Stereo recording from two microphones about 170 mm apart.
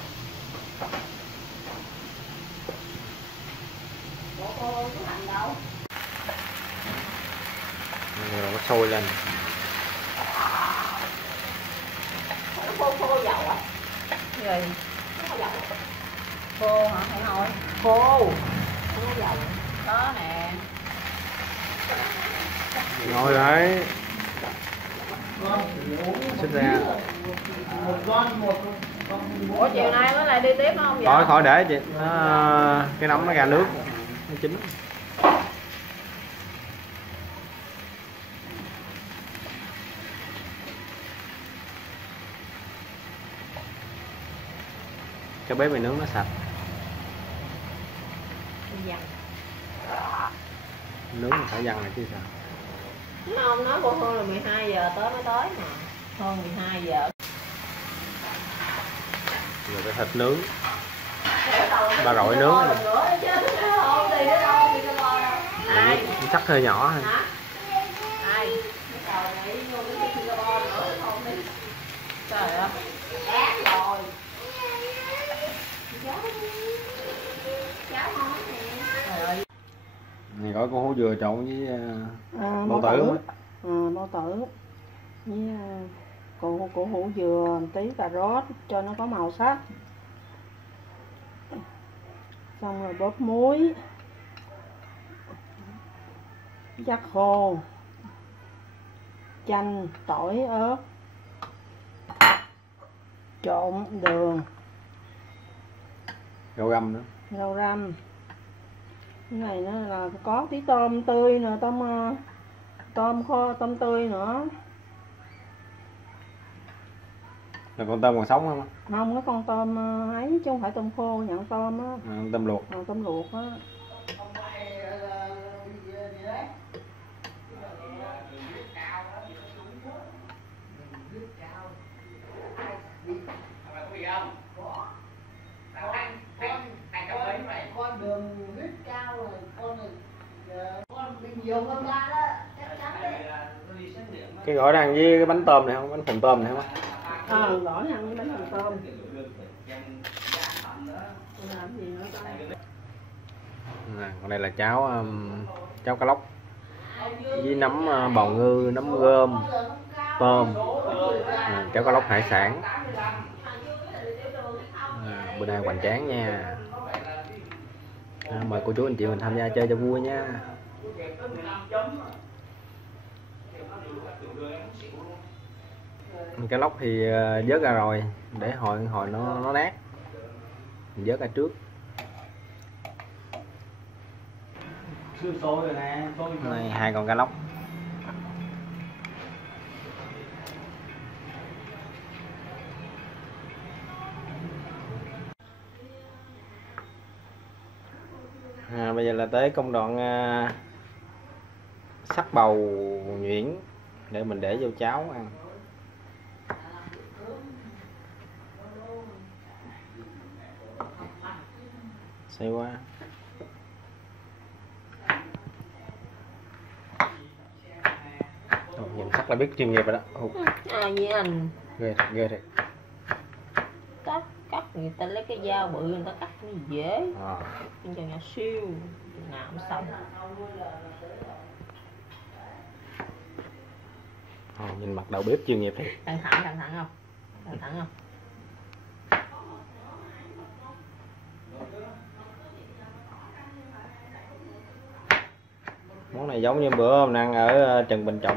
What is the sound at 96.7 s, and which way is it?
A woman's voice, 25° left (ahead or behind).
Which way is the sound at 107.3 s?
30° left (ahead or behind).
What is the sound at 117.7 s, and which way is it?
Speech, 15° left (ahead or behind).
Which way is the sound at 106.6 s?
15° left (ahead or behind).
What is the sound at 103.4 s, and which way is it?
A woman's voice, 20° left (ahead or behind).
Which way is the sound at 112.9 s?
20° left (ahead or behind).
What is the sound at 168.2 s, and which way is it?
Speech, 10° left (ahead or behind).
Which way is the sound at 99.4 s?
25° left (ahead or behind).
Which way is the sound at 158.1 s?
10° left (ahead or behind).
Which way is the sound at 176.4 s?
10° left (ahead or behind).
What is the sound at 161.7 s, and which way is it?
Speech, 10° left (ahead or behind).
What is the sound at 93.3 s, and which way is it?
A woman's voice, 25° left (ahead or behind).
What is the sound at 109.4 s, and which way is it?
A woman's voice, 30° left (ahead or behind).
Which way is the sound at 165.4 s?
10° left (ahead or behind).